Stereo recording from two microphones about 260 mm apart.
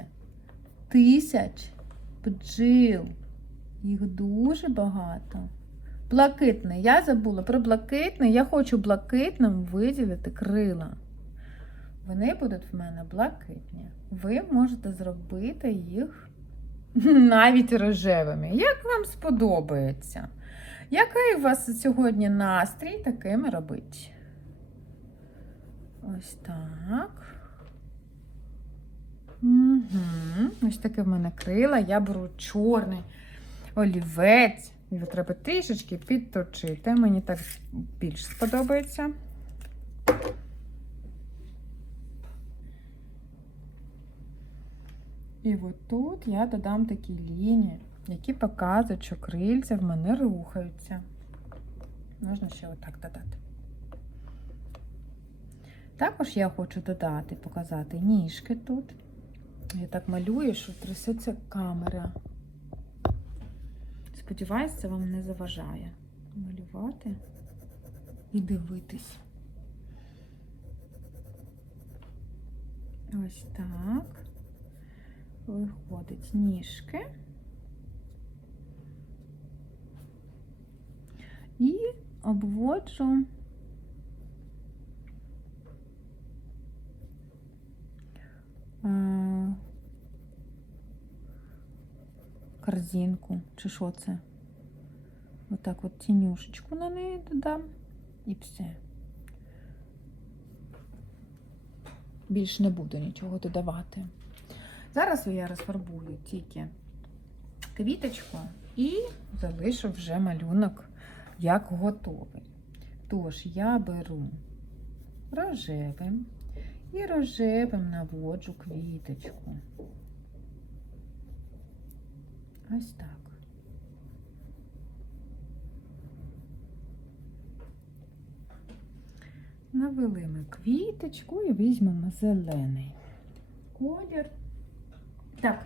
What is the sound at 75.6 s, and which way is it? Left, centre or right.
A woman's voice, centre.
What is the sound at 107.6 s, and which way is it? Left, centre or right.
A woman's voice, centre.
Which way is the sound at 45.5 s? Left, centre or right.
Centre.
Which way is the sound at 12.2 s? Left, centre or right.
Centre.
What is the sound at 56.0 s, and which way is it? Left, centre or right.
Speech, centre.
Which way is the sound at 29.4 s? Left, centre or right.
Centre.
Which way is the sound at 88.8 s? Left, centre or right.
Centre.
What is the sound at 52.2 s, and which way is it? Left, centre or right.
A woman's voice, centre.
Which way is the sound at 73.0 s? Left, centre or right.
Centre.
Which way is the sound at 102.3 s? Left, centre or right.
Centre.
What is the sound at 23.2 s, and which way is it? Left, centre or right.
Speech, centre.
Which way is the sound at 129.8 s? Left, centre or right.
Centre.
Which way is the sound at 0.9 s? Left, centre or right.
Centre.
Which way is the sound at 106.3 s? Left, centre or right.
Centre.